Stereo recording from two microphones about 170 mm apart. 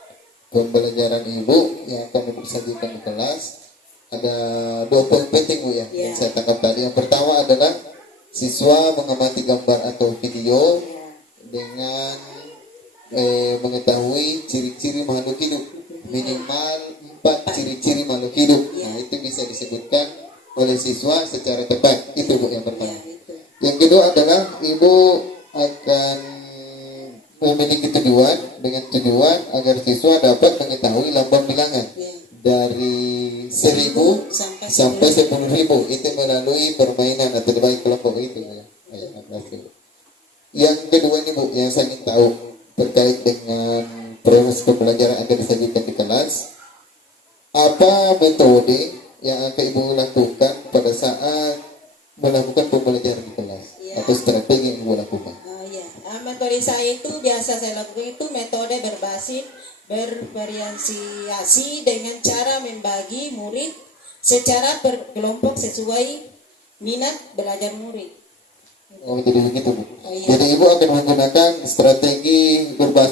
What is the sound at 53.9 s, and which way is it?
Speech, 60° left (ahead or behind).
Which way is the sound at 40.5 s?
60° left (ahead or behind).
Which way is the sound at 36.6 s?
60° left (ahead or behind).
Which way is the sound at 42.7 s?
60° left (ahead or behind).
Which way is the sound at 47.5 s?
60° left (ahead or behind).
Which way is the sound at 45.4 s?
60° left (ahead or behind).